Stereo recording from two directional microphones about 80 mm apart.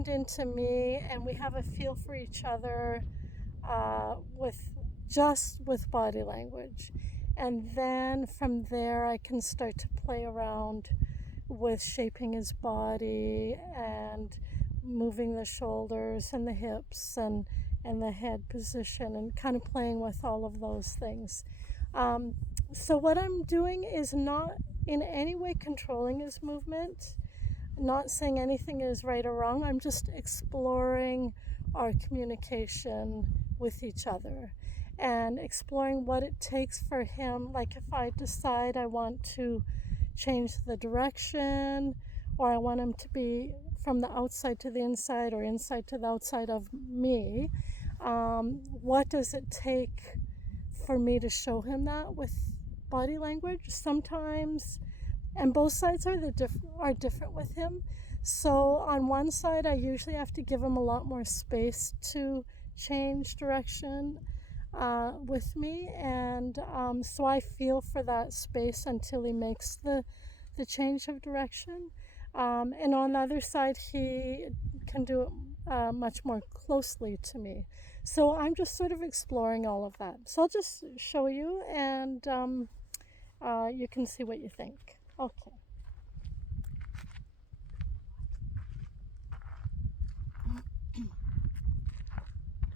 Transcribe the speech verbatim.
into me, and we have a feel for each other uh, with just with body language. And then from there I can start to play around with shaping his body and moving the shoulders and the hips and, and the head position, and kind of playing with all of those things. Um, so what I'm doing is not in any way controlling his movement, not saying anything is right or wrong. I'm just exploring our communication with each other and exploring what it takes for him. Like if I decide I want to change the direction, or I want him to be from the outside to the inside or inside to the outside of me, um, what does it take for me to show him that with body language? Sometimes, and both sides are the diff- are different with him. So on one side, I usually have to give him a lot more space to change direction uh, with me, and um, so I feel for that space until he makes the the change of direction. Um, and on the other side, he can do it uh, much more closely to me. So I'm just sort of exploring all of that. So I'll just show you, and um, uh, you can see what you think. Okay.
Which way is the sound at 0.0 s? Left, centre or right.
Left.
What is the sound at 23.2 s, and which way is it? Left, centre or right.
Speech, left.